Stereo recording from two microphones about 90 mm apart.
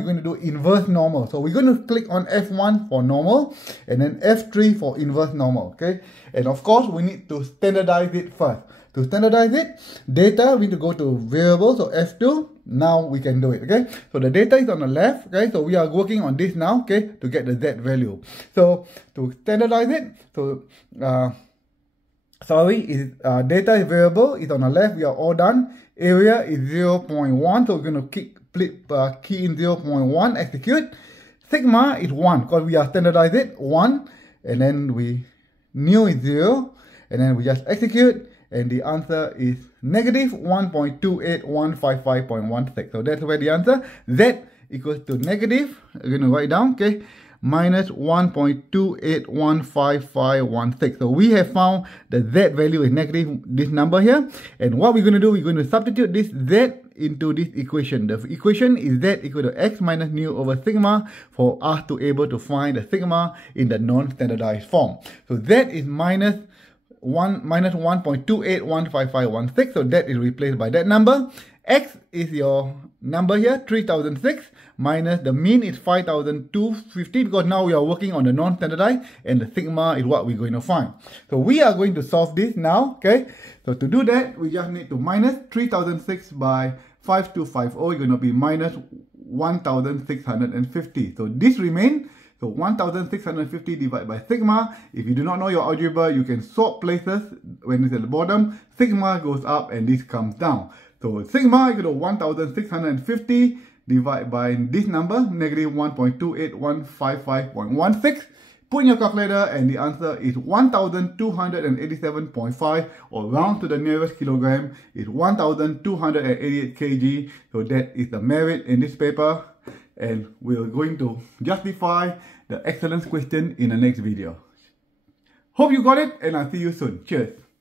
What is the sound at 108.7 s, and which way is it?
Speech, 55° right (ahead or behind).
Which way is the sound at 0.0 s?
35° left (ahead or behind).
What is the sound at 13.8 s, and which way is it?
Speech, 5° left (ahead or behind).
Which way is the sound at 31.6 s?
20° left (ahead or behind).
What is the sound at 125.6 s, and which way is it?
Speech, 20° right (ahead or behind).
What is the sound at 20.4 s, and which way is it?
Speech, 25° right (ahead or behind).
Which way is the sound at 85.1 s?
40° right (ahead or behind).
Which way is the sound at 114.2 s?
40° right (ahead or behind).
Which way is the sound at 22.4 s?
20° left (ahead or behind).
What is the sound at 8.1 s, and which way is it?
Speech, 25° left (ahead or behind).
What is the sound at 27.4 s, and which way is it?
A man's voice, 20° left (ahead or behind).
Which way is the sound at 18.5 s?
20° left (ahead or behind).